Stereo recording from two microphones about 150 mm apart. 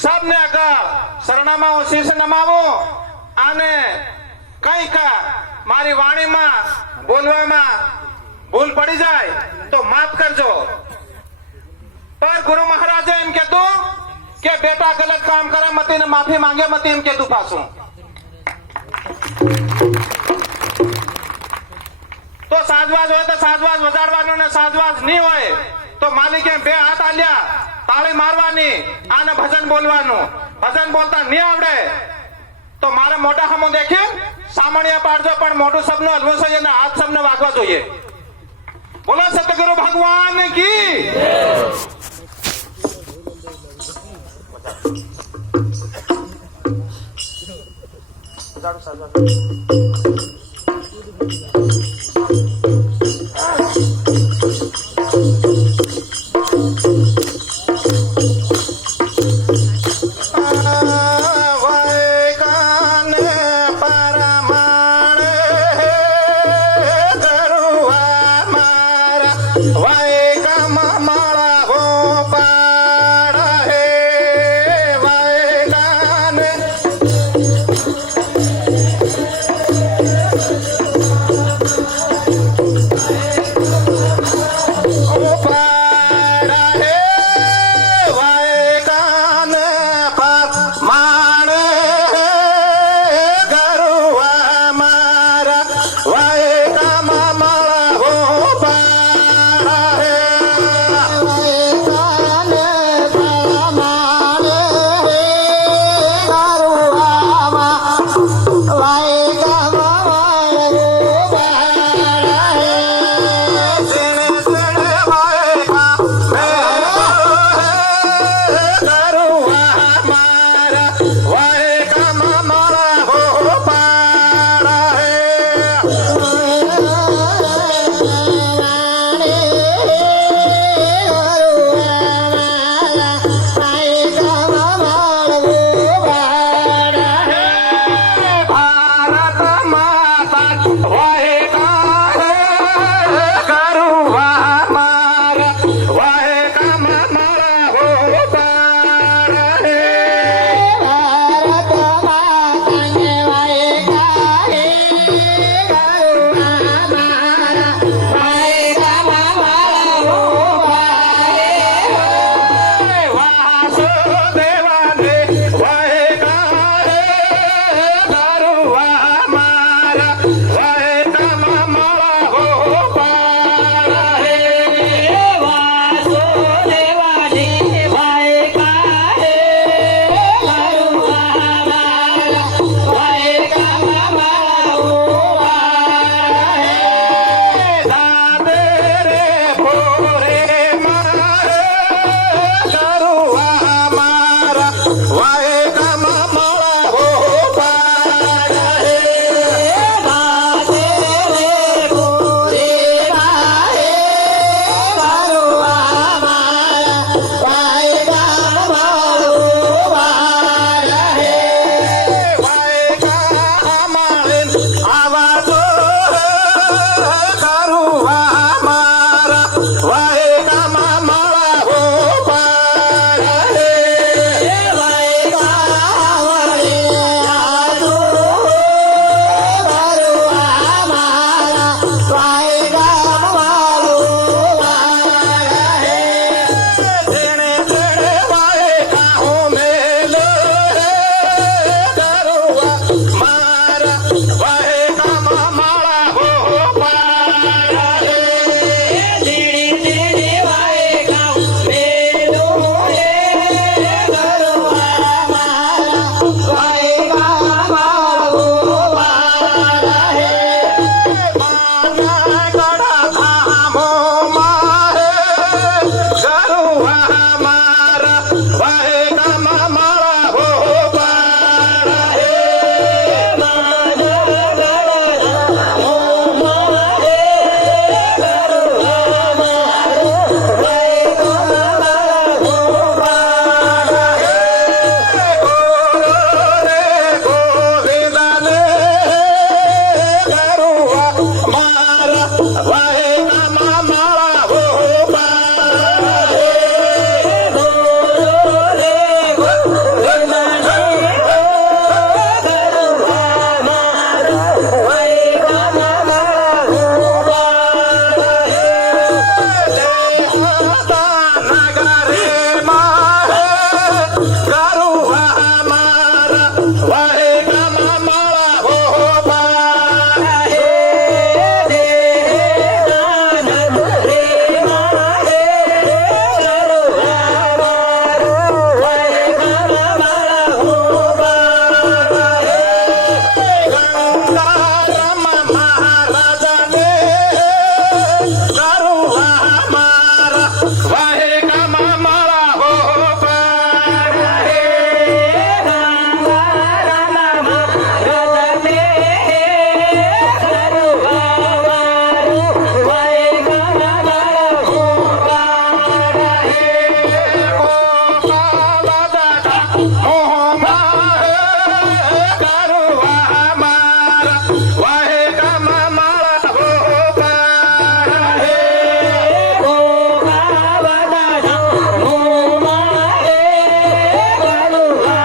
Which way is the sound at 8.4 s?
50° right (ahead or behind).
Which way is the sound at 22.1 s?
55° right (ahead or behind).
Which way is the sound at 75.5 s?
50° right (ahead or behind).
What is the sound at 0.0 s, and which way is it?
A man's voice, 50° right (ahead or behind).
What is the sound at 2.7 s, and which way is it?
A man's voice, 55° right (ahead or behind).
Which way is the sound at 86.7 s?
40° right (ahead or behind).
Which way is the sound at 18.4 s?
60° right (ahead or behind).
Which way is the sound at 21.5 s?
55° right (ahead or behind).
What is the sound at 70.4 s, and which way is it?
Music, 55° right (ahead or behind).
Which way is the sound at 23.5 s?
55° right (ahead or behind).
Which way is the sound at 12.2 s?
70° right (ahead or behind).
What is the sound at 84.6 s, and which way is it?
Music, 55° right (ahead or behind).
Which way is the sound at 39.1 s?
50° right (ahead or behind).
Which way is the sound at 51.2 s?
55° right (ahead or behind).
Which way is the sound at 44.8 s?
45° right (ahead or behind).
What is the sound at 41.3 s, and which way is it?
Speech, 40° right (ahead or behind).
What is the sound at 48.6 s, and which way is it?
Speech, 45° right (ahead or behind).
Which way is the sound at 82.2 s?
65° right (ahead or behind).